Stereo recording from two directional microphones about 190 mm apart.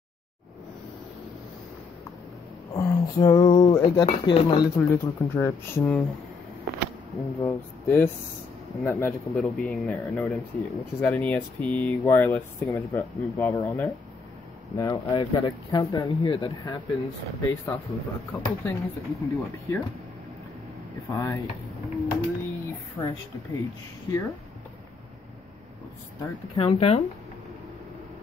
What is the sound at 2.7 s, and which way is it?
Speech, 20° left (ahead or behind).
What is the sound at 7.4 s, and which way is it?
Speech, 10° left (ahead or behind).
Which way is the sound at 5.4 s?
5° left (ahead or behind).